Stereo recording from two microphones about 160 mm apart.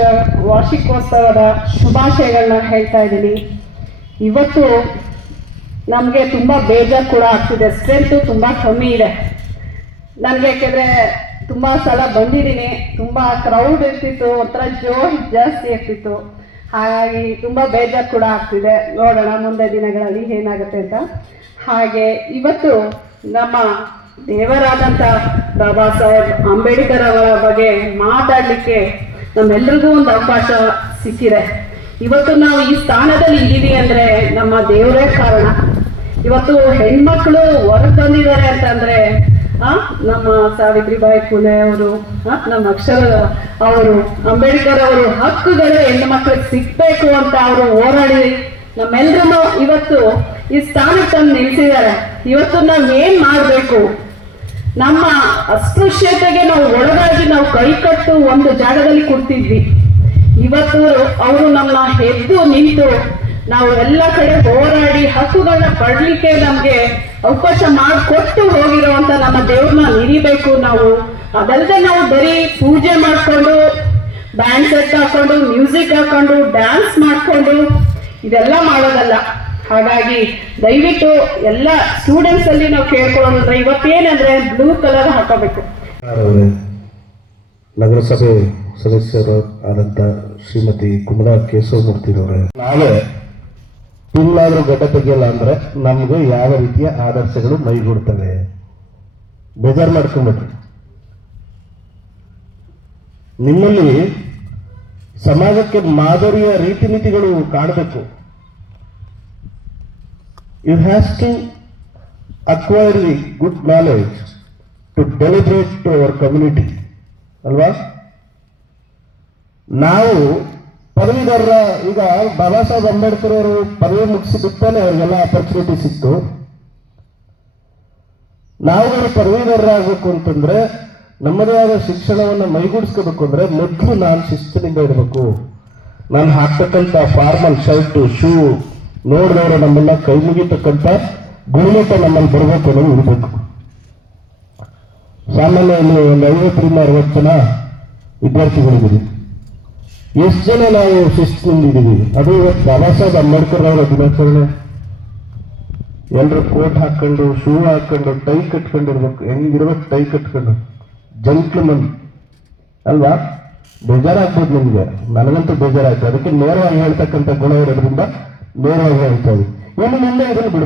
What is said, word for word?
ವಾರ್ಷಿಕೋತ್ಸವದ ಶುಭಾಶಯಗಳನ್ನ ಹೇಳ್ತಾ ಇದ್ದೀನಿ. ಇವತ್ತು ನಮಗೆ ತುಂಬ ಬೇಜಾರು ಕೂಡ ಆಗ್ತಿದೆ, ಸ್ಟ್ರೆಂತು ತುಂಬ ಕಮ್ಮಿ ಇದೆ ನನಗೆ. ಯಾಕೆಂದರೆ ತುಂಬ ಸಲ ಬಂದಿದ್ದೀನಿ, ತುಂಬ ಕ್ರೌಡ್ ಇರ್ತಿತ್ತು, ಒಂಥರ ಜೋಶ್ ಜಾಸ್ತಿ ಇರ್ತಿತ್ತು, ಹಾಗಾಗಿ ತುಂಬ ಬೇಜಾರು ಕೂಡ ಆಗ್ತಿದೆ. ನೋಡೋಣ ಮುಂದೆ ದಿನಗಳಲ್ಲಿ ಏನಾಗುತ್ತೆ ಅಂತ. ಹಾಗೆ ಇವತ್ತು ನಮ್ಮ ದೇವರಾದಂಥ ಬಾಬಾ ಸಾಹೇಬ್ ಅಂಬೇಡ್ಕರ್ ಅವರ ಬಗ್ಗೆ ಮಾತಾಡಲಿಕ್ಕೆ ನಮ್ಮೆಲ್ರಿಗೂ ಒಂದು ಅವಕಾಶ ಸಿಕ್ಕಿದೆ. ಇವತ್ತು ನಾವು ಈ ಸ್ಥಾನದಲ್ಲಿ ಇದ್ದೀವಿ ಅಂದರೆ ನಮ್ಮ ದೇವರೇ ಕಾರಣ. ಇವತ್ತು ಹೆಣ್ಮಕ್ಳು ಹೊರಗೆ ಬಂದಿದ್ದಾರೆ ಅಂತಂದರೆ ನಮ್ಮ ಸಾವಿತ್ರಿಬಾಯಿ ಫುಲೆ ಅವರು, ನಮ್ಮ ಅಕ್ಷರ ಅವರು, ಅಂಬೇಡ್ಕರ್ ಅವರು ಹಕ್ಕುಗಳು ಹೆಣ್ಣು ಮಕ್ಕಳಿಗೆ ಸಿಗ್ಬೇಕು ಅಂತ ಅವರು ಹೋರಾಡಿ ನಮ್ಮೆಲ್ಲರೂ ಇವತ್ತು ಈ ಸ್ಥಾನಕ್ಕೆ ತಂದು ನಿಲ್ಲಿಸಿದ್ದಾರೆ. ಇವತ್ತು ನಾವು ಏನ್ ಮಾಡಬೇಕು, ನಮ್ಮ ಅಸ್ಪೃಶ್ಯತೆಗೆ ನಾವು ಒಳಗಾಗಿ ನಾವು ಕೈಕಟ್ಟು ಒಂದು ಜಾಗದಲ್ಲಿ ಕೊಡ್ತಿದ್ವಿ. ಇವತ್ತು ಅವರು ನಮ್ಮ ಎದ್ದು ನಿಂತು ನಾವು ಎಲ್ಲ ಕಡೆ ಹೋರಾಡಿ ಹಕ್ಕುಗಳನ್ನ ಪಡ್ಲಿಕ್ಕೆ ನಮ್ಗೆ ಅವಕಾಶ ಮಾಡಿಕೊಟ್ಟು ಹೋಗಿರೋವಂಥ ನಮ್ಮ ದೇವ್ರನ್ನ ನಿರಿಬೇಕು ನಾವು. ಅದಲ್ಲದೆ ನಾವು ಬರೀ ಪೂಜೆ ಮಾಡಿಕೊಂಡು ಬ್ಯಾಂಡ್ ಸೆಟ್ ಹಾಕೊಂಡು ಮ್ಯೂಸಿಕ್ ಹಾಕೊಂಡು ಡ್ಯಾನ್ಸ್ ಮಾಡಿಕೊಂಡು ಇದೆಲ್ಲ ಮಾಡೋದಲ್ಲ. ಹಾಗಾಗಿ ದಯವಿಟ್ಟು ಎಲ್ಲ ಸ್ಟೂಡೆಂಟ್ಸ್ ಅಲ್ಲಿ ನಾವು ಕೇಳ್ಕೊಳ್ಳೋದಂದ್ರೆ ಇವತ್ತೇನಂದ್ರೆ ಬ್ಲೂ ಕಲರ್ ಹಾಕೋಬೇಕು. ನಗರಸಭೆ ಸದಸ್ಯರು ಆದಂತ ಶ್ರೀಮತಿ ಕುಮರಾ ಕೇಶವಮೂರ್ತಿರವರೇ, ನಾವೇ ತಿಂಗಳಾದ್ರೂ ಗಡ್ಡ ತೆಗಿಯಲ್ಲ ಅಂದ್ರೆ ನಮ್ಗೆ ಯಾವ ರೀತಿಯ ಆದರ್ಶಗಳು ಮೈಗೂಡ್ತವೆ? ಬೇಜಾರು ಮಾಡ್ಕೊಂಡ್ಬಿಟ್ರಿ. ನಿಮ್ಮಲ್ಲಿ ಸಮಾಜಕ್ಕೆ ಮಾದರಿಯ ರೀತಿ ನೀತಿಗಳು ಕಾಣಬೇಕು. You have to acquire the good knowledge to deliberate to our community. ಅಲ್ವಾ? ನಾವು ಪದವೀಧರ, ಈಗ ಬಾಬಾ ಸಾಹೇಬ್ ಅಂಬೇಡ್ಕರ್ ಅವರು ಪದವಿ ಮುಗಿಸಿಬಿಡ್ತಾನೆ ಅವ್ರಿಗೆಲ್ಲ ಆಪರ್ಚುನಿಟಿ ಸಿಕ್ತು. ನಾವುಗಳು ಪದವೀಧರರಾಗಬೇಕು ಅಂತಂದ್ರೆ ನಮ್ಮದೇ ಆದ ಶಿಕ್ಷಣವನ್ನು ಮೈಗೂಡಿಸ್ಕೋಬೇಕು ಅಂದ್ರೆ ಮೊದಲು ನಾನು ಶಿಸ್ತಿನಿಂದ ಇರಬೇಕು. ನಾನು ಹಾಕ್ತಕ್ಕಂಥ ಫಾರ್ಮಲ್ ಶರ್ಟು ಶೂ ನೋಡಿದವರು ನಮ್ಮೆಲ್ಲ ಕೈ ಮುಗಿತಕ್ಕಂಥ ಗುಣಮಟ್ಟ ನಮ್ಮಲ್ಲಿ ಬರಬೇಕು ಅನ್ನೋದು ಇರಬೇಕು. ಸಾಮಾನ್ಯ ಇಲ್ಲಿ ಒಂದು ಐವತ್ತರಿಂದ ಅರವತ್ತು ಜನ ವಿದ್ಯಾರ್ಥಿಗಳಿದ್ದೀವಿ. ಎಷ್ಟು ಜನ ನಾವು ಶಿಸ್ತಿನಿಂದಿದ್ದೀವಿ? ಅದು ಇವತ್ತು ಬಾಬಾ ಸಾಹೇಬ್ ಅಂಬೇಡ್ಕರ್ ಅವರ ದಿನಾಚರಣೆ. ಎಲ್ಲರೂ ಕೋಟ್ ಹಾಕೊಂಡು ಶೂ ಹಾಕೊಂಡು ಟೈ ಕಟ್ಕೊಂಡಿರ್ಬೇಕು. ಹೆಂಗಿರ್ಬೇಕು ಟೈ ಕಟ್ಕೊಂಡು, ಜಂಟ್ಲ್ಮನ್ ಅಲ್ವಾ? ಬೇಜಾರಾಗ್ಬೋದು ನಿಮ್ಗೆ, ನನಗಂತೂ ಬೇಜಾರಾಯ್ತು. ಅದಕ್ಕೆ ನೇರವಾಗಿ ಹೇಳ್ತಕ್ಕಂಥ ಗುಣ ಇರೋದ್ರಿಂದ ನೇರವಾಗಿ ಹೇಳ್ತಾ ಇದ್ದೀವಿ. ಇನ್ನು ಮುಂದೆ ಇದನ್ನು ಬಿಡ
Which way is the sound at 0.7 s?
45° right (ahead or behind).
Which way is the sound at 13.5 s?
35° right (ahead or behind).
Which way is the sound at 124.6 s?
30° right (ahead or behind).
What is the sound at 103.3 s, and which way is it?
A man's voice, 50° right (ahead or behind).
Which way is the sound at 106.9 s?
50° right (ahead or behind).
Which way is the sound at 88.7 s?
90° left.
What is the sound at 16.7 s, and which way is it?
A woman's voice, 30° right (ahead or behind).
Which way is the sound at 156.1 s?
30° right (ahead or behind).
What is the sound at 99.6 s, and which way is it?
A man's voice, 55° right (ahead or behind).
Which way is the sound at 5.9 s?
35° right (ahead or behind).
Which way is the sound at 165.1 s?
30° right (ahead or behind).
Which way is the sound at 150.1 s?
50° right (ahead or behind).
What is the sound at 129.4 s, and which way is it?
A man's voice, 30° right (ahead or behind).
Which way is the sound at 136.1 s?
35° right (ahead or behind).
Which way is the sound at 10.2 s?
35° right (ahead or behind).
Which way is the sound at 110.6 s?
60° right (ahead or behind).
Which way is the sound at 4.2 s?
40° right (ahead or behind).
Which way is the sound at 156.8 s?
30° right (ahead or behind).